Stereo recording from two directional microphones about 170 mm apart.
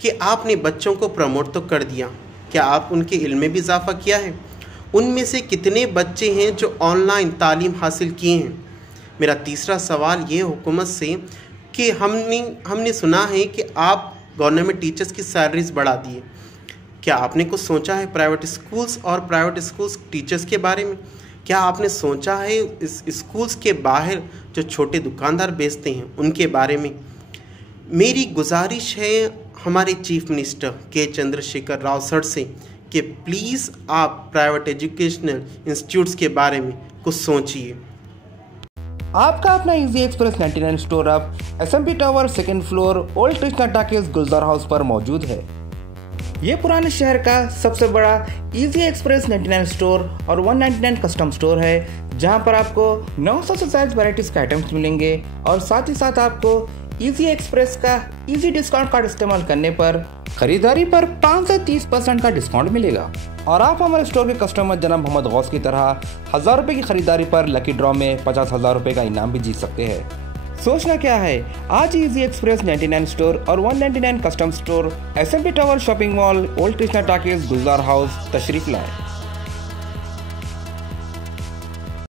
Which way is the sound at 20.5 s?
Centre (ahead or behind).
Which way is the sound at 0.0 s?
Centre (ahead or behind).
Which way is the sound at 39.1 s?
35° right (ahead or behind).